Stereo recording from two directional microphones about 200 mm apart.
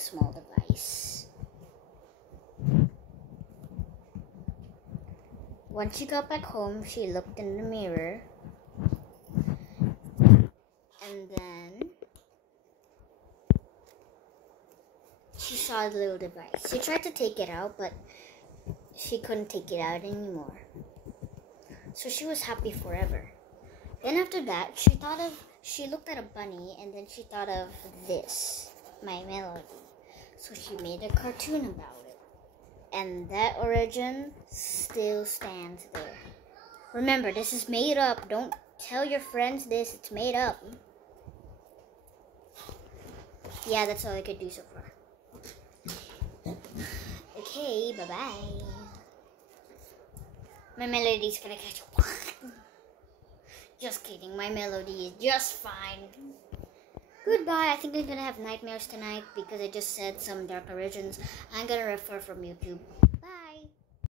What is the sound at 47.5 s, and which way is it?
A woman's voice, 5° left (ahead or behind).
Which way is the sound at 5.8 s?
15° left (ahead or behind).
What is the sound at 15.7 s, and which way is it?
A woman's voice, 15° left (ahead or behind).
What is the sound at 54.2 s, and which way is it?
A woman's voice, 5° left (ahead or behind).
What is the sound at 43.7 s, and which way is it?
A woman's voice, 5° left (ahead or behind).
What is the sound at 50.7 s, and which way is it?
A child's voice, 5° left (ahead or behind).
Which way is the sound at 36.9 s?
Centre (ahead or behind).